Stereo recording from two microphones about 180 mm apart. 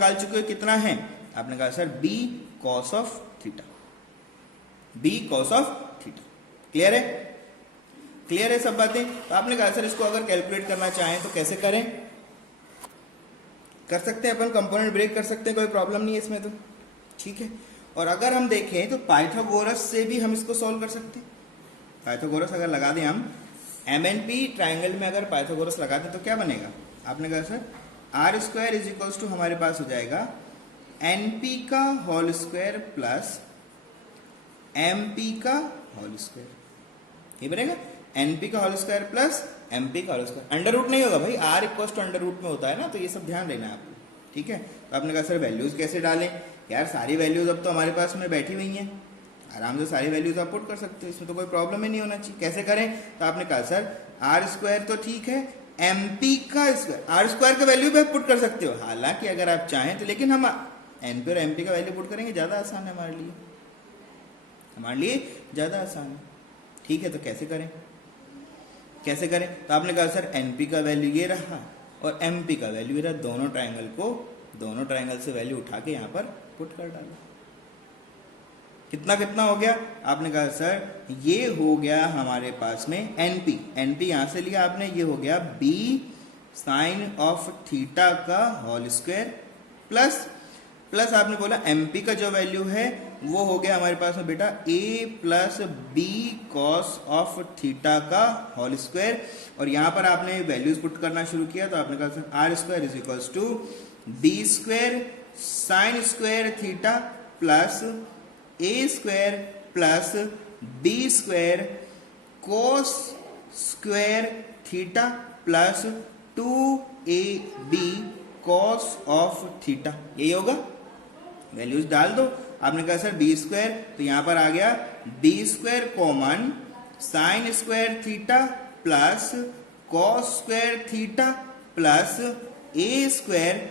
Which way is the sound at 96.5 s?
50° left (ahead or behind).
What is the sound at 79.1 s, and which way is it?
A man's voice, 45° left (ahead or behind).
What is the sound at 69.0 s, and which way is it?
A man's voice, 45° left (ahead or behind).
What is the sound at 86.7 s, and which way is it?
A man's voice, 50° left (ahead or behind).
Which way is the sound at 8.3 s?
40° left (ahead or behind).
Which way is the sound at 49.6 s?
45° left (ahead or behind).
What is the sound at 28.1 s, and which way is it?
Speech, 55° left (ahead or behind).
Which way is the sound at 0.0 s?
50° left (ahead or behind).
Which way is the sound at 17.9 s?
40° left (ahead or behind).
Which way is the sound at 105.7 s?
50° left (ahead or behind).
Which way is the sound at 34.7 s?
50° left (ahead or behind).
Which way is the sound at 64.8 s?
45° left (ahead or behind).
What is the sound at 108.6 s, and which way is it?
A man's voice, 50° left (ahead or behind).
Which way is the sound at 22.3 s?
50° left (ahead or behind).